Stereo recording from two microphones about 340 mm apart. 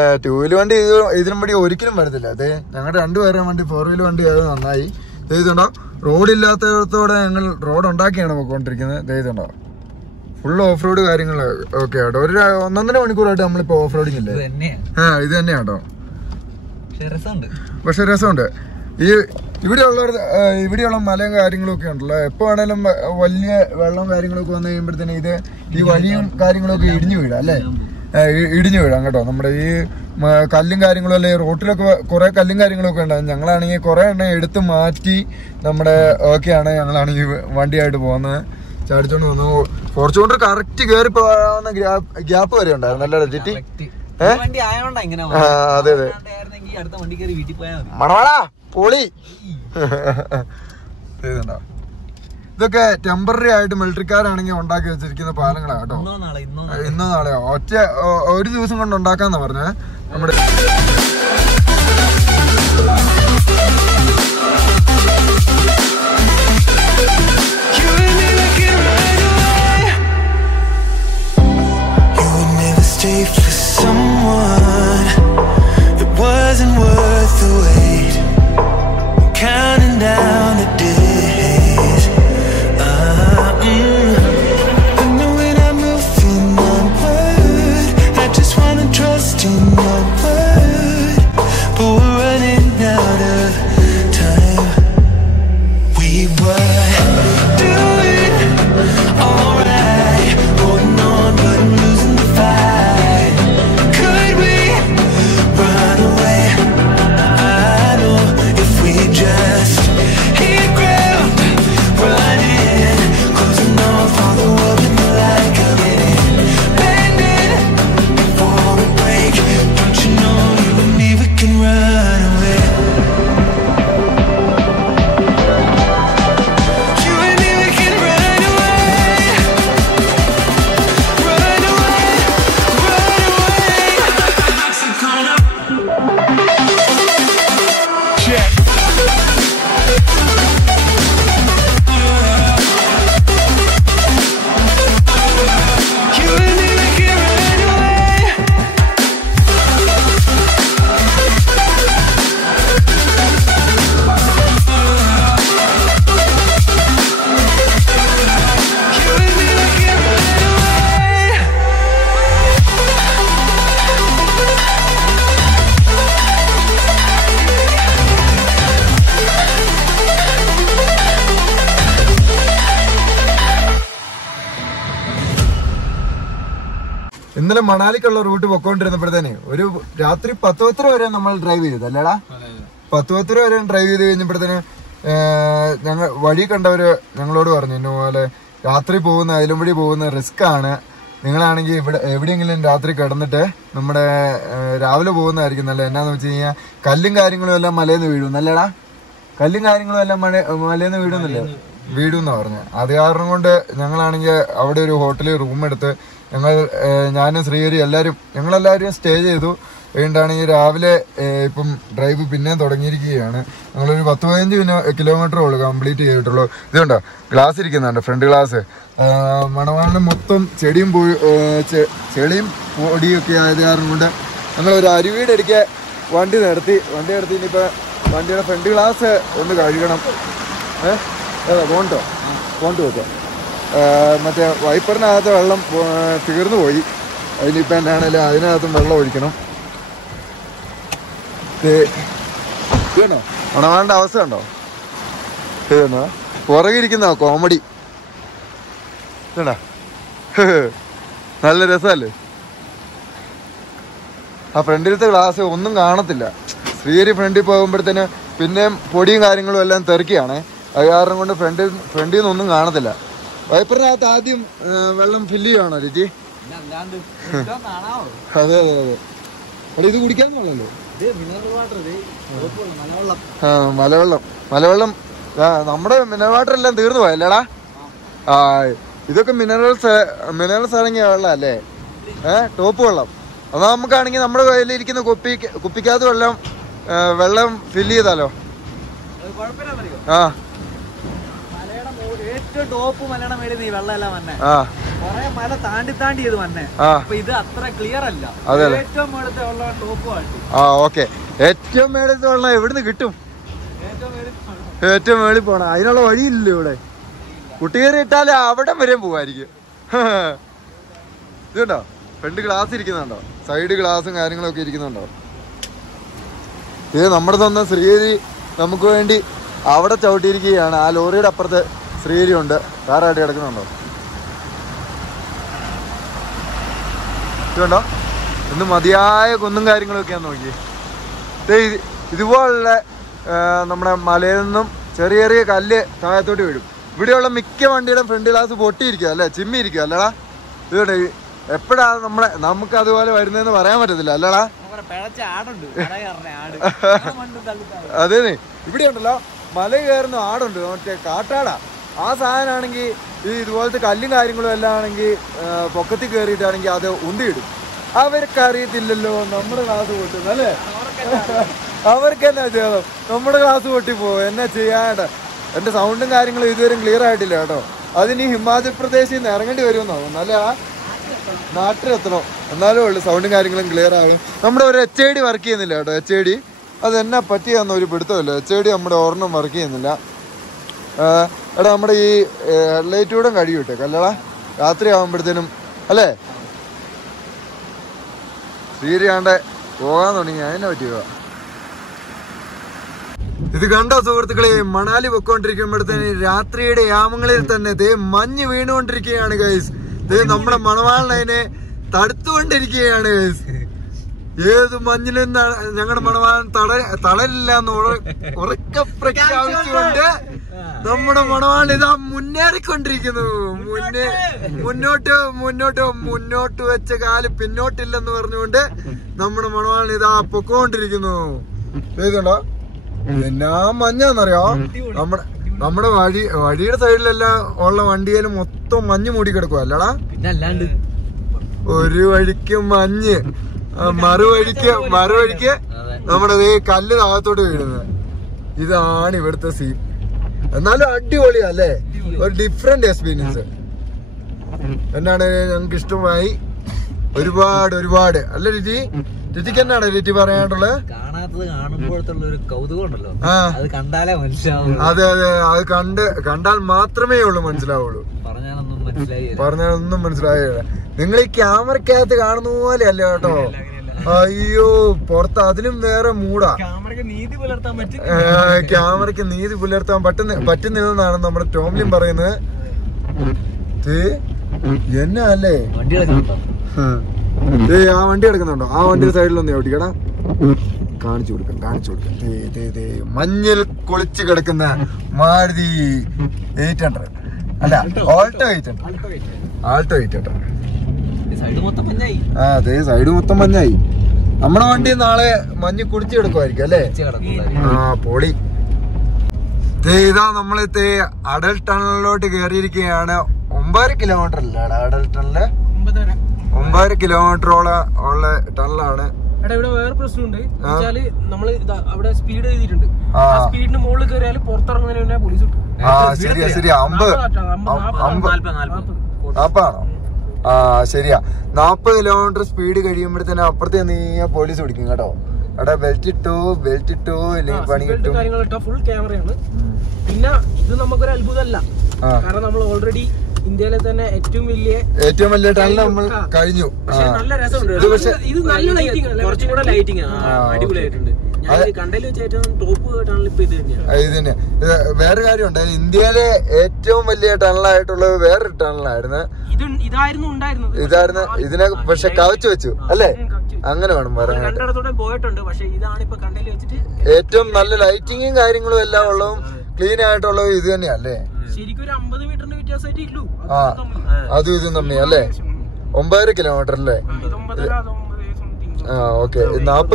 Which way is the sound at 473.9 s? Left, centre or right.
Centre.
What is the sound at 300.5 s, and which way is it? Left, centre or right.
Speech, centre.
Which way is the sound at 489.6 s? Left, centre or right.
Centre.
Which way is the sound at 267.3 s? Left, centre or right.
Centre.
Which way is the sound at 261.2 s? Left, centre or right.
Centre.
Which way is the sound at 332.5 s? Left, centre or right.
Centre.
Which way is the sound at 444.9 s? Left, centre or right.
Centre.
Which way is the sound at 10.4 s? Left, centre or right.
Centre.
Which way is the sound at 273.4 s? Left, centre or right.
Centre.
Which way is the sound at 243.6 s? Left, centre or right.
Centre.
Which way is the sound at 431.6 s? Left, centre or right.
Centre.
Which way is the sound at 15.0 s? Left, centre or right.
Centre.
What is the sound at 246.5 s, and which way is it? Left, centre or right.
Speech, centre.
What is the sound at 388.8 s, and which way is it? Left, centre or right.
Speech, centre.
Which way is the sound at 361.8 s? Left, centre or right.
Centre.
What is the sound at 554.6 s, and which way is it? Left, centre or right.
Speech, centre.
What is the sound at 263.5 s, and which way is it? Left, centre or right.
Speech, centre.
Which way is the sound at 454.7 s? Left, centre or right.
Centre.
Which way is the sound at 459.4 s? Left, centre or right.
Centre.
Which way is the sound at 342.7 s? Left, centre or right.
Centre.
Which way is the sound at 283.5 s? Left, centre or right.
Centre.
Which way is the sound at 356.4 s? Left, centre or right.
Centre.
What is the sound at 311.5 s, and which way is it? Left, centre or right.
Speech, centre.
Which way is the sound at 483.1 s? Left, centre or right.
Centre.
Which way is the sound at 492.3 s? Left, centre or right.
Centre.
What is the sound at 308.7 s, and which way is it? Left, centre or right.
Speech, centre.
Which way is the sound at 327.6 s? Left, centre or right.
Centre.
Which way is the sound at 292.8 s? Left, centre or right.
Centre.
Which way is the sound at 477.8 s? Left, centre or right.
Centre.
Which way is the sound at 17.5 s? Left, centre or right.
Centre.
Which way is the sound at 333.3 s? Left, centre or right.
Centre.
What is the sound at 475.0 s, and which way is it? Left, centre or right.
Speech, centre.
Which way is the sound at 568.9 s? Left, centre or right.
Centre.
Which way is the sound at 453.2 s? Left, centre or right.
Centre.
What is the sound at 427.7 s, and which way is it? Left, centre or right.
Speech, centre.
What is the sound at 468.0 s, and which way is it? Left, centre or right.
Speech, centre.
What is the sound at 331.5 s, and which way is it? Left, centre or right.
Speech, centre.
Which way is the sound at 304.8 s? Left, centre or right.
Centre.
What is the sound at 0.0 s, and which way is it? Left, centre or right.
Speech, centre.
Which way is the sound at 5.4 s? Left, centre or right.
Left.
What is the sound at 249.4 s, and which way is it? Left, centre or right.
Speech, centre.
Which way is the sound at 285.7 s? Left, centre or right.
Centre.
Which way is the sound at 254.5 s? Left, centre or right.
Centre.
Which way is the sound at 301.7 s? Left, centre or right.
Centre.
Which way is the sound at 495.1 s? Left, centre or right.
Centre.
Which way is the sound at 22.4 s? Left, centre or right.
Centre.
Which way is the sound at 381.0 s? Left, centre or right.
Centre.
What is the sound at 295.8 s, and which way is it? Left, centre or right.
Speech, centre.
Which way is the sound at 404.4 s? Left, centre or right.
Centre.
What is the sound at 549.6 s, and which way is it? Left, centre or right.
A man's voice, centre.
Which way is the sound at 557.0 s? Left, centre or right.
Centre.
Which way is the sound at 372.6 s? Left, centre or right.
Centre.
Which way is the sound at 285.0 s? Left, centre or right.
Centre.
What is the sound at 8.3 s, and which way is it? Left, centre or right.
Speech, centre.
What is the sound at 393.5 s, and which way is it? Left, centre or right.
A man's voice, centre.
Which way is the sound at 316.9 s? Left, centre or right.
Centre.